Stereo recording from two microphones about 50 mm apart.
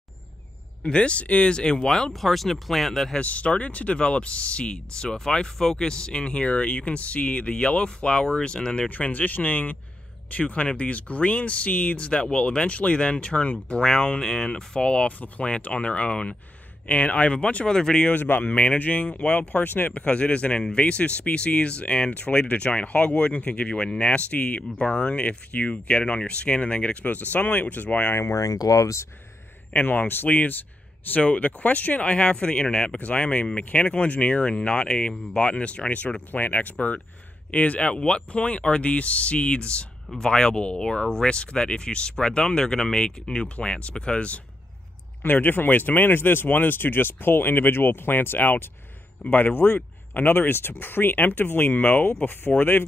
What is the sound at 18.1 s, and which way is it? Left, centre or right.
Speech, left.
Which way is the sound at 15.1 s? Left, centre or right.
Left.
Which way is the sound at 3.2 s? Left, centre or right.
Left.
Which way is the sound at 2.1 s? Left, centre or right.
Centre.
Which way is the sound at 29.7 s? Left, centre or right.
Left.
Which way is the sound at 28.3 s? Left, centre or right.
Left.